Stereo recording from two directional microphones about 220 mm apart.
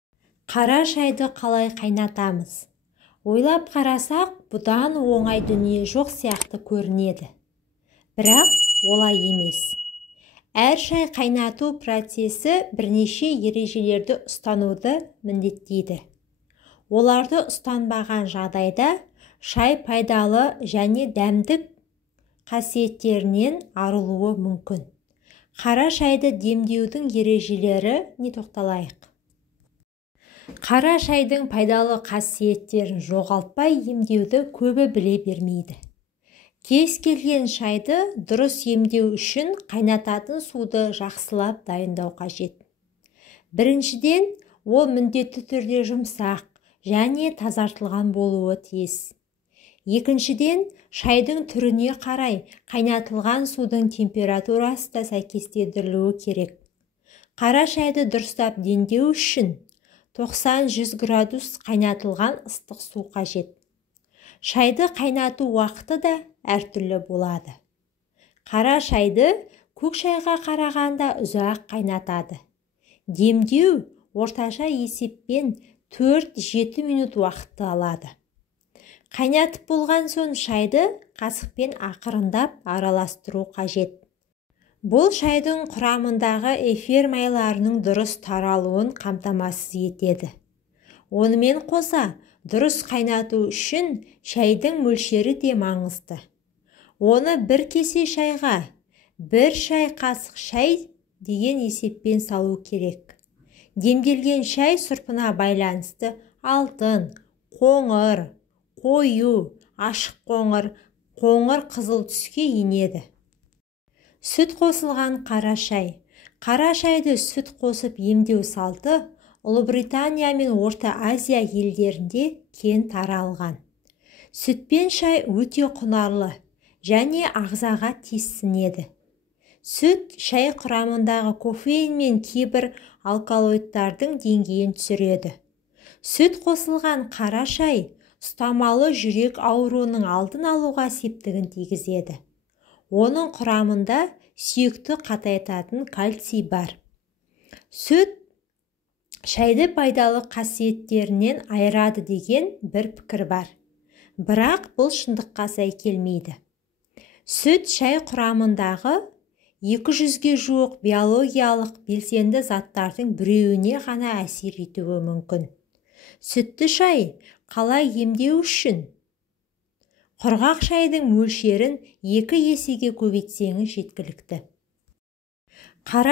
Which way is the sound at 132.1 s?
35° left (ahead or behind).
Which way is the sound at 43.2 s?
35° left (ahead or behind).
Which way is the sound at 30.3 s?
40° left (ahead or behind).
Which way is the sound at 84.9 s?
35° left (ahead or behind).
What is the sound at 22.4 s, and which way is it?
A woman's voice, 35° left (ahead or behind).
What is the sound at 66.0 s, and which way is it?
A woman's voice, 35° left (ahead or behind).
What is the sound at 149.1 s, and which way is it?
Speech, 35° left (ahead or behind).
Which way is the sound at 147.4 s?
35° left (ahead or behind).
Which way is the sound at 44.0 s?
35° left (ahead or behind).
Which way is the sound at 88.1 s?
35° left (ahead or behind).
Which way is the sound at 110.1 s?
35° left (ahead or behind).